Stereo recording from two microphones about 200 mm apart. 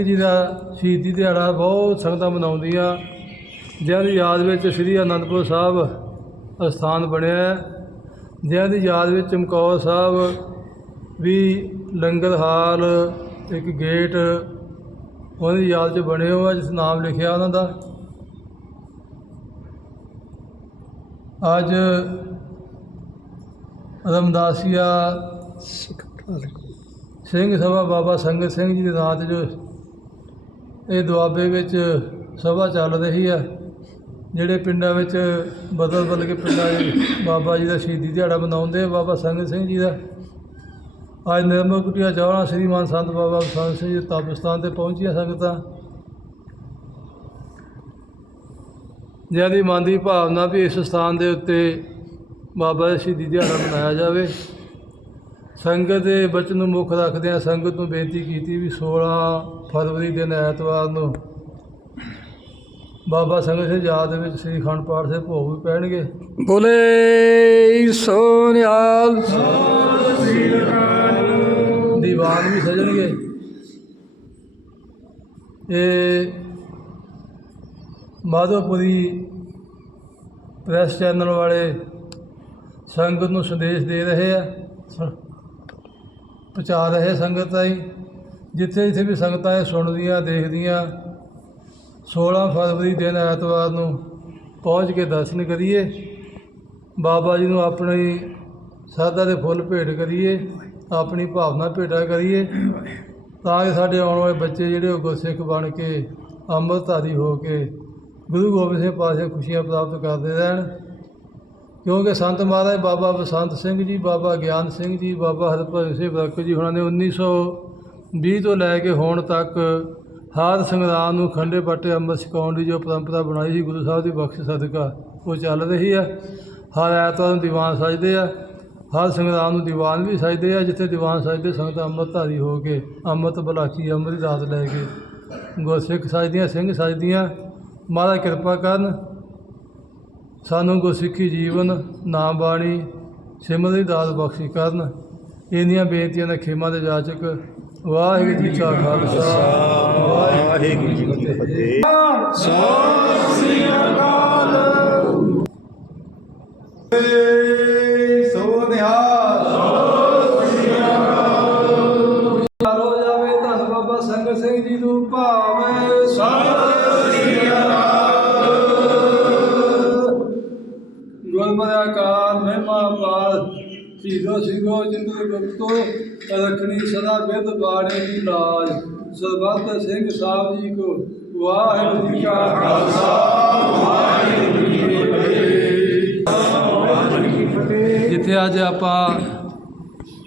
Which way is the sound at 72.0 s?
15° right (ahead or behind).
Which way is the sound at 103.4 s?
15° right (ahead or behind).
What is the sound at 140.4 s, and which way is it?
A man's voice, 15° right (ahead or behind).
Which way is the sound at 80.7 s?
15° right (ahead or behind).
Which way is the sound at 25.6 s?
50° left (ahead or behind).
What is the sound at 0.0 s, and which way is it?
Mantra, 10° right (ahead or behind).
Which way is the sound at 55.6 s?
10° right (ahead or behind).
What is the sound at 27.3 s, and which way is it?
A man's voice, 15° right (ahead or behind).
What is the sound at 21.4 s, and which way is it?
Mantra, 15° right (ahead or behind).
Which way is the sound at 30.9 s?
20° right (ahead or behind).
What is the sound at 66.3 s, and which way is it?
Speech, centre (ahead or behind).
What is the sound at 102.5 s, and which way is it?
A man's voice, 60° left (ahead or behind).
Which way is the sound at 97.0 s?
10° right (ahead or behind).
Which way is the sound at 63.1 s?
15° right (ahead or behind).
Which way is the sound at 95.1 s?
10° right (ahead or behind).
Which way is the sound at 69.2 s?
55° left (ahead or behind).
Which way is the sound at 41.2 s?
15° right (ahead or behind).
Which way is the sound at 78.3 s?
15° right (ahead or behind).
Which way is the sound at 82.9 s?
10° right (ahead or behind).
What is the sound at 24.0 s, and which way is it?
A man's voice, 15° right (ahead or behind).